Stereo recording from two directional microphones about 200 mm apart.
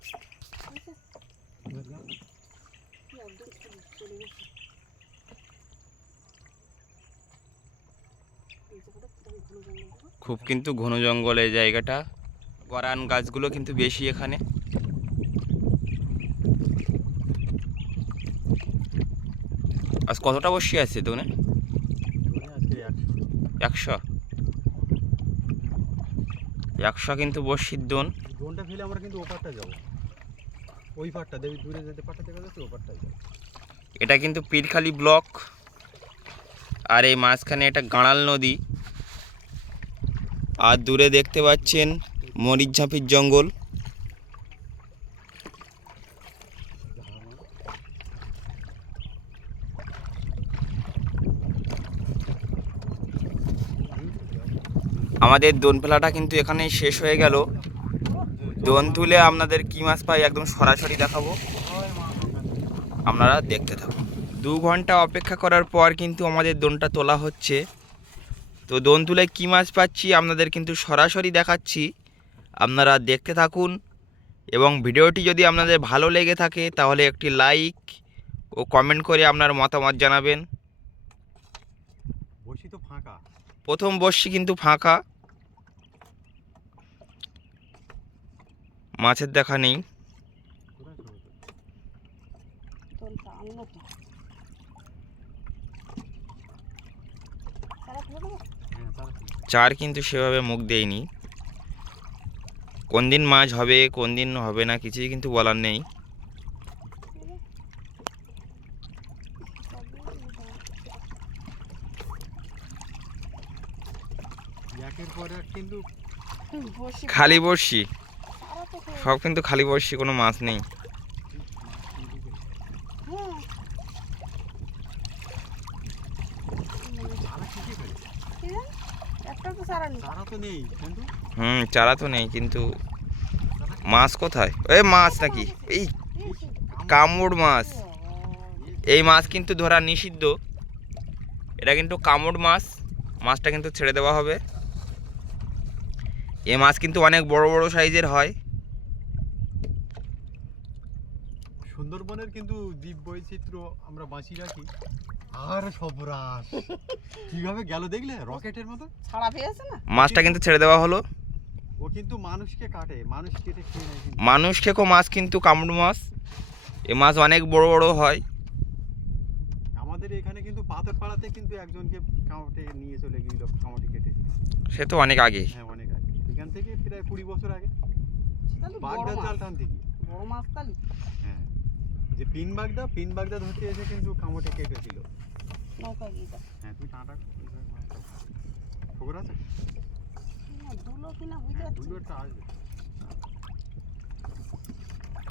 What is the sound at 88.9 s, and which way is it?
Speech, 5° right (ahead or behind).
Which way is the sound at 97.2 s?
5° right (ahead or behind).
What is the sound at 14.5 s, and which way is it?
Boat, 15° right (ahead or behind).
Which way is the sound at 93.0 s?
5° right (ahead or behind).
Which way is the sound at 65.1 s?
Centre (ahead or behind).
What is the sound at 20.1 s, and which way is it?
Speech, 5° left (ahead or behind).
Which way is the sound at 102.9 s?
10° right (ahead or behind).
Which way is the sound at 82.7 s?
5° left (ahead or behind).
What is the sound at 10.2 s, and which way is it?
Speech, 5° right (ahead or behind).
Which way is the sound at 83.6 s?
5° right (ahead or behind).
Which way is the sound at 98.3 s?
Centre (ahead or behind).